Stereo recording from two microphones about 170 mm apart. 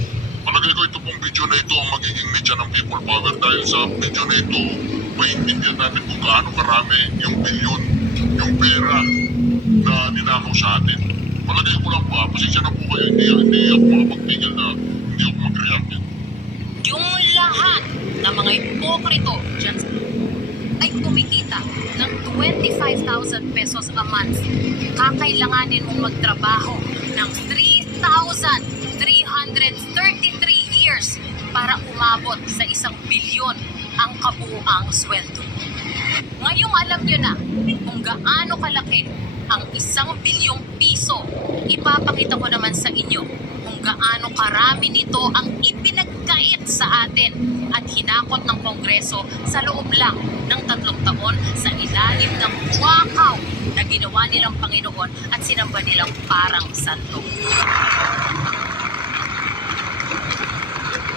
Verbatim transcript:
Palagay ko ito pong video na ito ang magiging media ng people power dahil sa video na ito, maintindihan natin kung gaano karami yung bilyon, yung pera na ninakaw sa atin. Palagay ko lang pa, pasensya na po kayo, hindi, hindi ako makapagpigil na hindi ako mag-react. Yung lahat ng mga ipokrito dyan ay kumikita ng twenty-five thousand pesos a month. Kakailanganin mong magtrabaho ng three thousand three hundred thirty-three years para umabot sa isang bilyon ang kabuuang sweldo. Ngayong alam nyo na kung gaano kalaki ang isang bilyong piso, ipapakita ko naman sa inyo kung gaano karami nito ang ipinagkait sa atin at hinakot ng Kongreso sa loob lang ng tatlong taon sa ilalim ng wakaw na ginawa nilang Panginoon at sinamba nilang parang santo.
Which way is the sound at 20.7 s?
25° right (ahead or behind).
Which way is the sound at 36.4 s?
25° right (ahead or behind).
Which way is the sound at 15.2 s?
45° right (ahead or behind).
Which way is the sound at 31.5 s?
20° right (ahead or behind).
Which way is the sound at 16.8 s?
40° right (ahead or behind).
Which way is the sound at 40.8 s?
25° right (ahead or behind).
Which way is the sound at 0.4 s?
45° right (ahead or behind).